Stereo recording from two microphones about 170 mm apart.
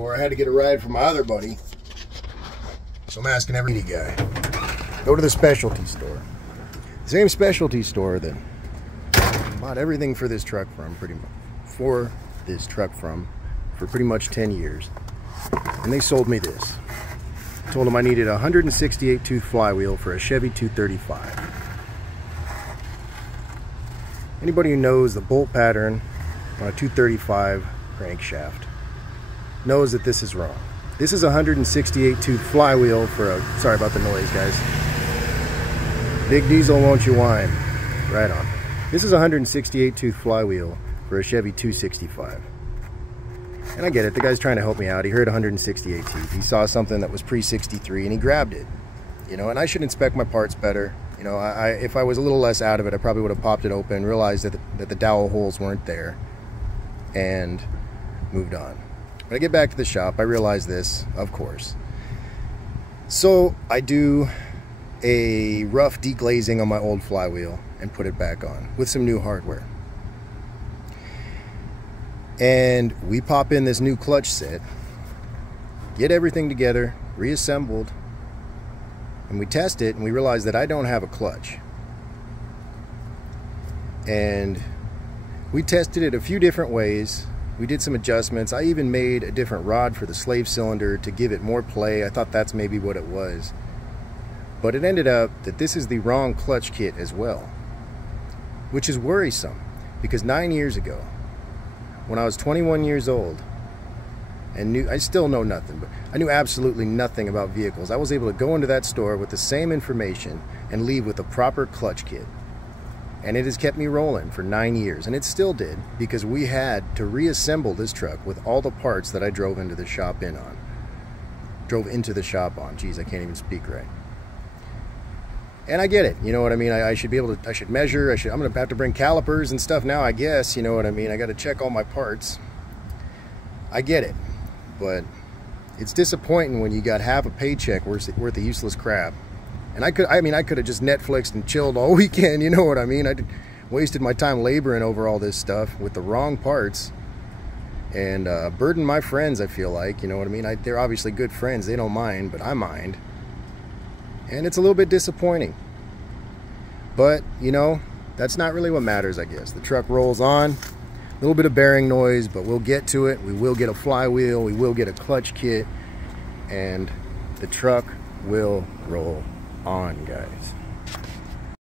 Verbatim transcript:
Where I had to get a ride from my other buddy. So I'm asking every guy, go to the specialty store. Same specialty store that bought everything for this truck from, pretty much, for this truck from, for pretty much ten years. And they sold me this. I told them I needed a one hundred sixty-eight tooth flywheel for a Chevy two thirty-five. Anybody who knows the bolt pattern on a two thirty-five crankshaft knows that this is wrong. This is a one hundred sixty-eight tooth flywheel for a, sorry about the noise guys. Big Diesel, won't you whine? Right on. This is a one hundred sixty-eight tooth flywheel for a Chevy two sixty-five. And I get it, the guy's trying to help me out. He heard one hundred sixty-eight teeth. He saw something that was pre sixty-three and he grabbed it. You know, and I should inspect my parts better. You know, I, I, if I was a little less out of it, I probably would have popped it open, realized that the, that the dowel holes weren't there, and moved on. When I get back to the shop, I realize this, of course. So I do a rough deglazing on my old flywheel and put it back on with some new hardware. And we pop in this new clutch set, get everything together, reassembled, and we test it and we realize that I don't have a clutch. And we tested it a few different ways. We did some adjustments. I even made a different rod for the slave cylinder to give it more play. I thought that's maybe what it was. But it ended up that this is the wrong clutch kit as well, which is worrisome because nine years ago, when I was twenty-one years old, and knew, I still know nothing, but I knew absolutely nothing about vehicles. I was able to go into that store with the same information and leave with a proper clutch kit. And it has kept me rolling for nine years, and it still did, because we had to reassemble this truck with all the parts that I drove into the shop in on. Drove into the shop on. Geez, I can't even speak right. And I get it, you know what I mean? I, I should be able to, I should measure, I should, I'm gonna have to bring calipers and stuff now, I guess, you know what I mean? I gotta check all my parts. I get it. But it's disappointing when you got half a paycheck worth, worth of useless crap. And I could, I mean, I could have just Netflixed and chilled all weekend, you know what I mean? I did, wasted my time laboring over all this stuff with the wrong parts and uh, burdened my friends, I feel like, you know what I mean? I, they're obviously good friends, they don't mind, but I mind. And it's a little bit disappointing. But, you know, that's not really what matters, I guess. The truck rolls on. A little bit of bearing noise, but we'll get to it. We will get a flywheel, we will get a clutch kit, and the truck will roll on, guys.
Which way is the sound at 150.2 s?
Centre (ahead or behind).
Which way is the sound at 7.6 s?
10° right (ahead or behind).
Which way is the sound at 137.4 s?
20° left (ahead or behind).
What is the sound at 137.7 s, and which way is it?
Speech, centre (ahead or behind).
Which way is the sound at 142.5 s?
Centre (ahead or behind).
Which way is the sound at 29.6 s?
15° right (ahead or behind).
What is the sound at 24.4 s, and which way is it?
Speech, 10° right (ahead or behind).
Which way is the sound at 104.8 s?
5° right (ahead or behind).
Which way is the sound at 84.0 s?
5° right (ahead or behind).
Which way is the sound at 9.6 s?
Centre (ahead or behind).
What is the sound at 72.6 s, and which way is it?
Speech, 20° left (ahead or behind).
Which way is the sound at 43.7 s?
10° right (ahead or behind).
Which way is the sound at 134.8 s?
Centre (ahead or behind).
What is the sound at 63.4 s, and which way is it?
Speech, centre (ahead or behind).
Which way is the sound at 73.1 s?
Centre (ahead or behind).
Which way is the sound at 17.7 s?
10° right (ahead or behind).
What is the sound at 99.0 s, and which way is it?
Speech, 5° right (ahead or behind).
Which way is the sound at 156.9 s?
Centre (ahead or behind).